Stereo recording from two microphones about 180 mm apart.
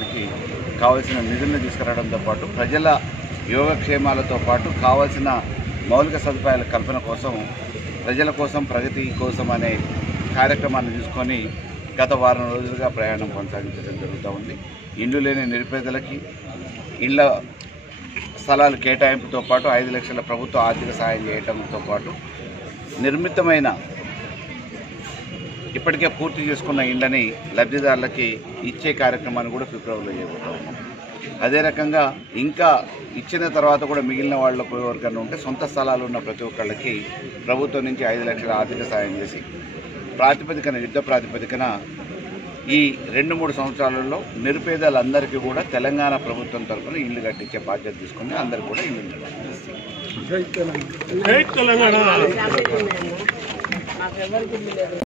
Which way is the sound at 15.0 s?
30° left (ahead or behind).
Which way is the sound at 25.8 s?
30° left (ahead or behind).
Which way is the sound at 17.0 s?
35° left (ahead or behind).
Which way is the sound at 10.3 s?
30° left (ahead or behind).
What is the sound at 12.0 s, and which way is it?
A man's voice, 30° left (ahead or behind).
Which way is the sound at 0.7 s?
30° left (ahead or behind).